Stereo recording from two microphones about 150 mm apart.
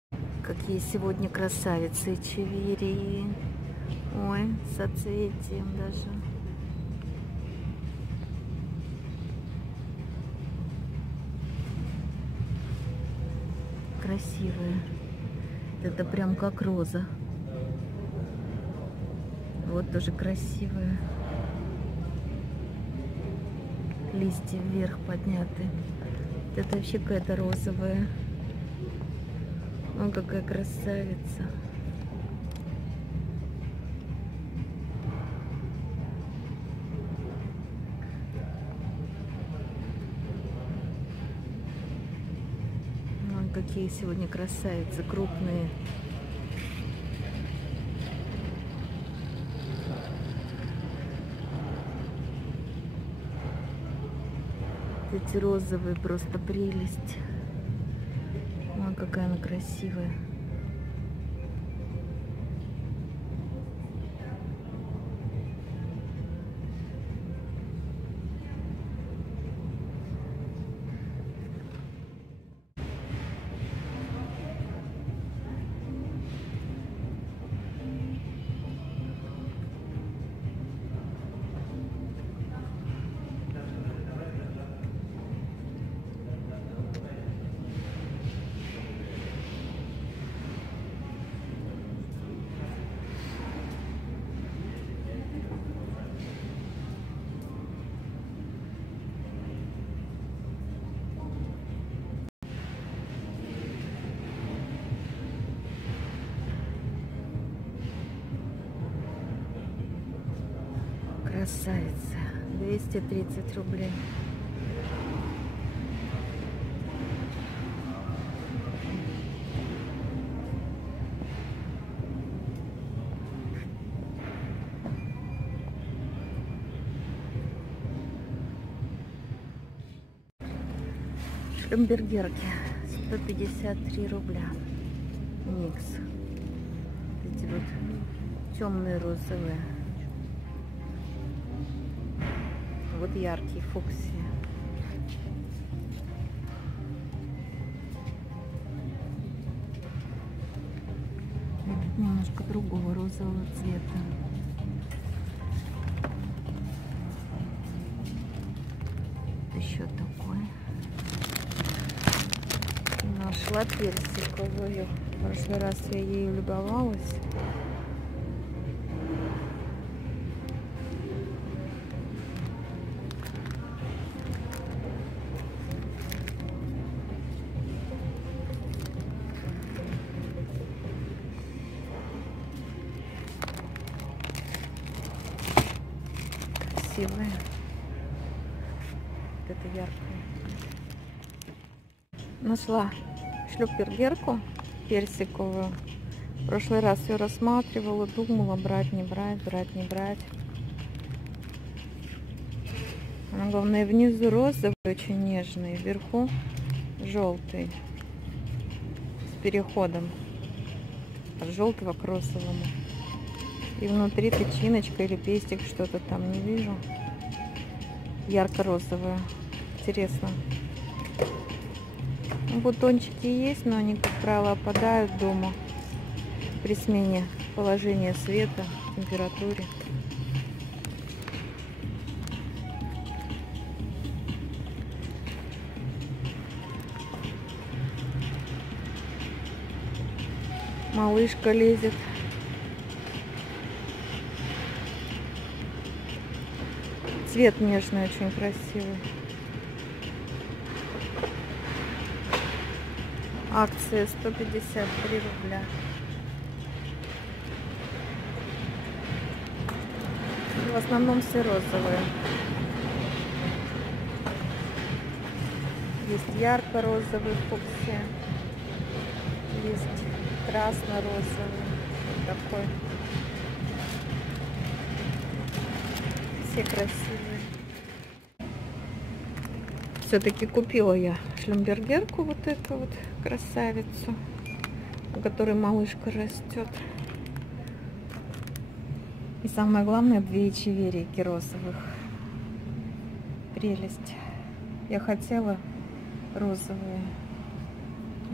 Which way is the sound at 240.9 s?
5° left (ahead or behind).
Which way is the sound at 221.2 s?
75° left (ahead or behind).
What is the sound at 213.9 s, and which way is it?
Speech, 5° left (ahead or behind).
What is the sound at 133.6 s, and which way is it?
Speech, 10° left (ahead or behind).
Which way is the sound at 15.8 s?
5° left (ahead or behind).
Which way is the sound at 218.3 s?
10° left (ahead or behind).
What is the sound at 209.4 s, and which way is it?
Speech, 5° left (ahead or behind).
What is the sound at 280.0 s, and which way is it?
A woman's voice, 5° left (ahead or behind).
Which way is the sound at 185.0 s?
50° left (ahead or behind).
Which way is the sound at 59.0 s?
Centre (ahead or behind).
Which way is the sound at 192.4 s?
10° left (ahead or behind).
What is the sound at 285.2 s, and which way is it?
Speech, 5° left (ahead or behind).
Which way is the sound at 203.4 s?
5° left (ahead or behind).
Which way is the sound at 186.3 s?
45° left (ahead or behind).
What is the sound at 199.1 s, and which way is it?
Speech, 5° left (ahead or behind).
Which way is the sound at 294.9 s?
5° left (ahead or behind).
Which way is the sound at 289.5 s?
5° left (ahead or behind).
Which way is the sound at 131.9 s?
15° left (ahead or behind).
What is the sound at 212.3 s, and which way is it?
Music, 65° left (ahead or behind).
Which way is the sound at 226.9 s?
10° left (ahead or behind).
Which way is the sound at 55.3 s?
5° left (ahead or behind).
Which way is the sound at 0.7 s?
15° left (ahead or behind).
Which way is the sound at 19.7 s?
5° left (ahead or behind).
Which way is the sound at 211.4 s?
10° left (ahead or behind).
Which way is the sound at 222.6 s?
10° left (ahead or behind).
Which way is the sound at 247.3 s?
5° left (ahead or behind).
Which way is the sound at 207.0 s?
5° left (ahead or behind).